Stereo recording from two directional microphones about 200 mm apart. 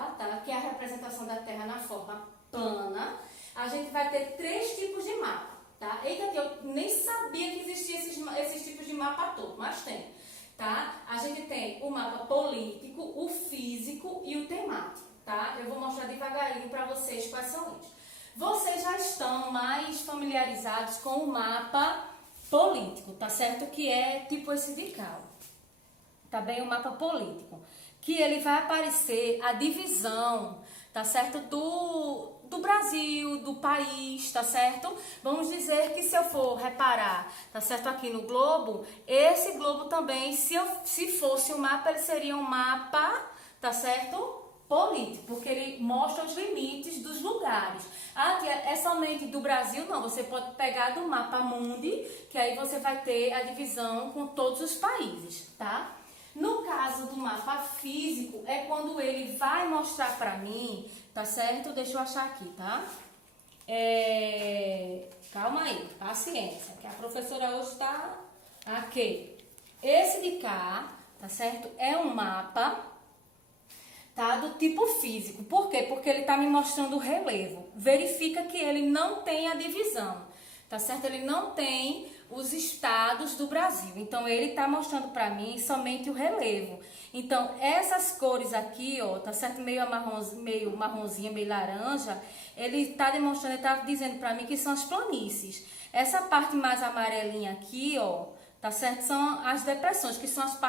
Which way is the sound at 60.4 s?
15° right (ahead or behind).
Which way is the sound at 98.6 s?
5° right (ahead or behind).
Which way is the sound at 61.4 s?
20° right (ahead or behind).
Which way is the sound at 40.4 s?
Centre (ahead or behind).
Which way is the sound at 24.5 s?
15° right (ahead or behind).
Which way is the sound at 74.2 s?
Centre (ahead or behind).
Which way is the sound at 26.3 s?
5° right (ahead or behind).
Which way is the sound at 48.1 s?
10° right (ahead or behind).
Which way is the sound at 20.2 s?
5° right (ahead or behind).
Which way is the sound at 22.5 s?
30° right (ahead or behind).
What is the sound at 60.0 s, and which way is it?
A woman's voice, 10° right (ahead or behind).